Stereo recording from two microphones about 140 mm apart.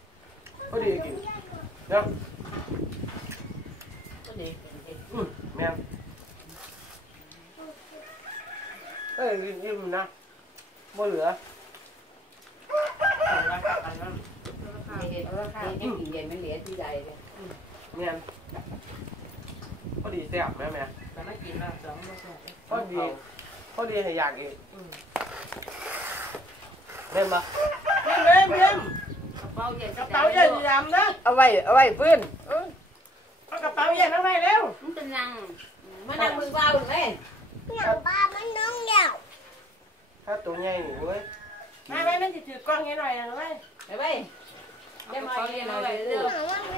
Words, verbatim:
พอดีกินเนาะพอดีกินอืมแม่เอ้ยยิ้มนะบ่เหลือราคาอันนั้นราคาให้กินเย็นไม่เหลือที่ใดเลยเนี่ยพอดีแซ่บไหมแม่แต่ไม่กินแล้วสองพอดีพอดีให้อยากอีกเล่นปะเล่นเล่นกระเป๋าใหญ่กระเป๋าใหญ่ดำนะเอาไว้เอาไว้พื้นเอากระเป๋าใหญ่เอาไว้เร็วมันเป็นยังมันนั่งมือเบาเลยหนังปลามันน้องยาวถ้าตัวใหญ่หนูเว้ยไม่ไม่มันจะถือกล้องให้หน่อยนะเว้ยไปไปเดี๋ยวมาเรียนหน่อยเร็ว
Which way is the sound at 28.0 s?
15° left (ahead or behind).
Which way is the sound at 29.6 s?
10° right (ahead or behind).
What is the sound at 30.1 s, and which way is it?
A woman's voice, 15° left (ahead or behind).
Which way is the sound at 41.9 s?
10° left (ahead or behind).